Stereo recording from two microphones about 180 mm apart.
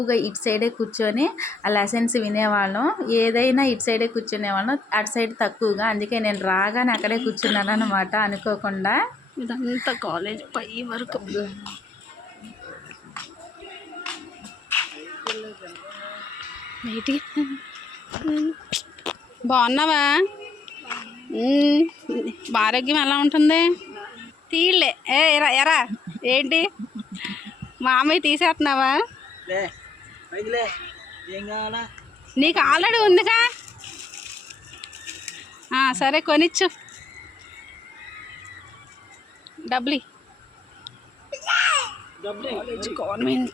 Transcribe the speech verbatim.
ఇటు సైడే కూర్చొని ఆ లెసన్స్ వినేవాళ్ళం, ఏదైనా ఇటు సైడే కూర్చునేవాళ్ళం, అటు సైడ్ తక్కువగా. అందుకే నేను రాగానే అక్కడే కూర్చున్నాను అనమాట అనుకోకుండా. ఇదంతా కాలేజ్ పై వరకు. బాగున్నావా? ఆరోగ్యం ఎలా ఉంటుంది? తీళ్ళే ఏ ఎరా ఏంటి మామయ్య తీసేస్తున్నావా? నీకు ఆల్రెడీ ఉందిగా. సరే కొనిచ్చు, డబ్బులు గవర్నమెంట్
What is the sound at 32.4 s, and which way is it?
Speech, 5° right (ahead or behind).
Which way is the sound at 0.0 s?
15° left (ahead or behind).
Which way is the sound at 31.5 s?
50° right (ahead or behind).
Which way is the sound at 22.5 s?
Centre (ahead or behind).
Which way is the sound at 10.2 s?
Centre (ahead or behind).